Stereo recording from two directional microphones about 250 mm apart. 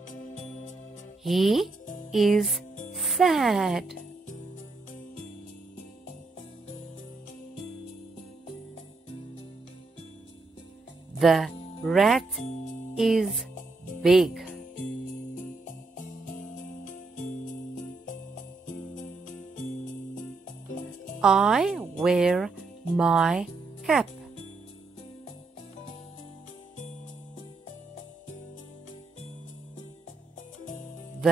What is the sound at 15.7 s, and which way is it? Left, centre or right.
Jingle bell, left.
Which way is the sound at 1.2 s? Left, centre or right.
Centre.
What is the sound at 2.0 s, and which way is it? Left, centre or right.
Music, centre.